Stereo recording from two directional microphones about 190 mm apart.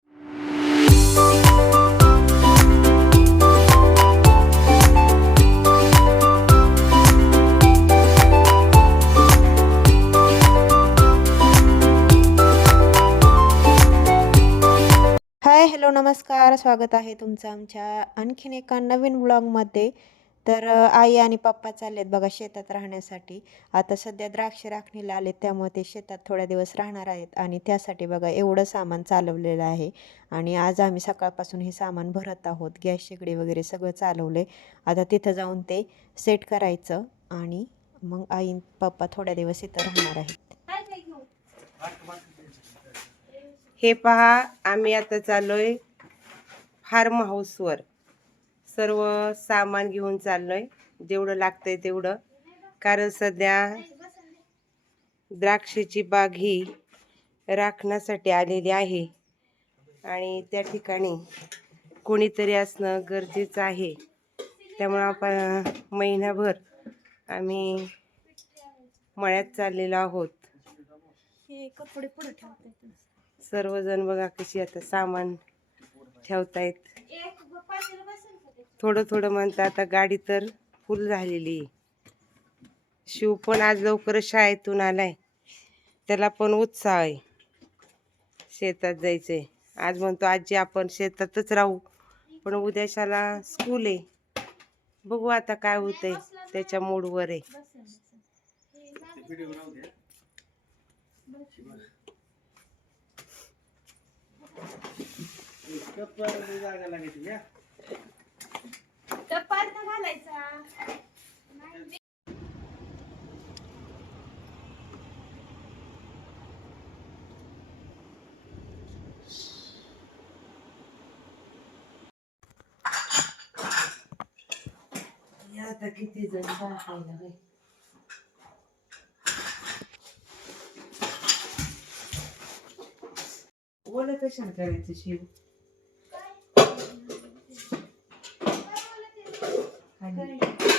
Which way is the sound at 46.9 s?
5° left (ahead or behind).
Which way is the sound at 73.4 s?
10° left (ahead or behind).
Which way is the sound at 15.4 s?
50° left (ahead or behind).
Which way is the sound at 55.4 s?
Centre (ahead or behind).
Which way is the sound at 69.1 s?
10° left (ahead or behind).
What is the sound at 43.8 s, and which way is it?
Speech, 5° left (ahead or behind).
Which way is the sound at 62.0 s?
Centre (ahead or behind).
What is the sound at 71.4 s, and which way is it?
Speech, 20° right (ahead or behind).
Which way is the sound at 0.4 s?
Centre (ahead or behind).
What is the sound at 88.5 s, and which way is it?
Speech, 5° left (ahead or behind).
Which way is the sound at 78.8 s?
10° left (ahead or behind).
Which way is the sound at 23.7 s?
50° left (ahead or behind).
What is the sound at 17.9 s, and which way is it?
A woman's voice, 45° left (ahead or behind).